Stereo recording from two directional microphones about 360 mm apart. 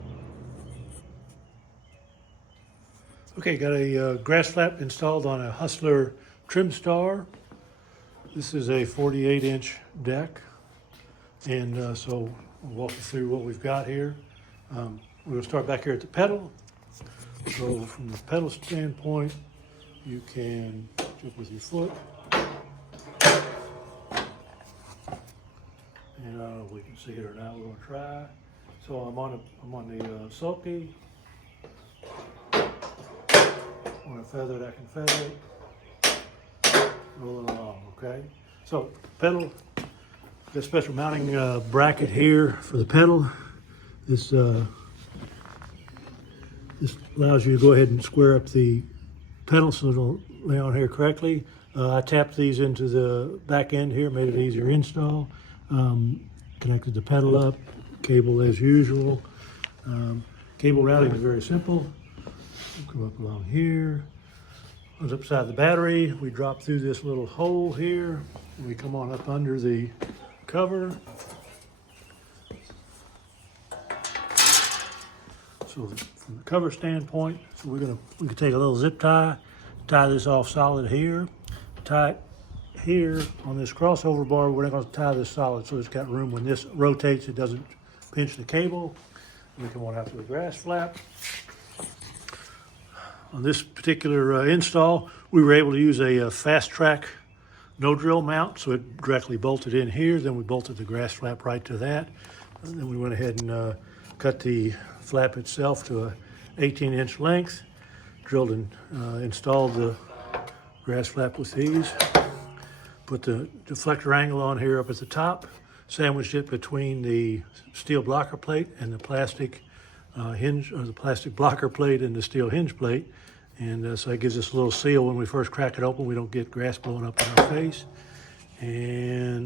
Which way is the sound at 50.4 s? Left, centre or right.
Centre.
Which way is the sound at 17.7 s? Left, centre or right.
Centre.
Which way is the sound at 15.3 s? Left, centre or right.
Centre.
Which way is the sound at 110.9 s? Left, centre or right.
Centre.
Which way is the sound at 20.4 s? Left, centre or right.
Right.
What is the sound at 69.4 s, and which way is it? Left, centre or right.
Speech, centre.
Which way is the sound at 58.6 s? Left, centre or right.
Left.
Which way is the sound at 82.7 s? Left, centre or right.
Centre.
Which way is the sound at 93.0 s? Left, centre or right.
Centre.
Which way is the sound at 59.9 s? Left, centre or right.
Left.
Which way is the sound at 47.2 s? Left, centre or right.
Left.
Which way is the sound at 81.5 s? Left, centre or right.
Centre.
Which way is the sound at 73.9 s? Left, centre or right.
Left.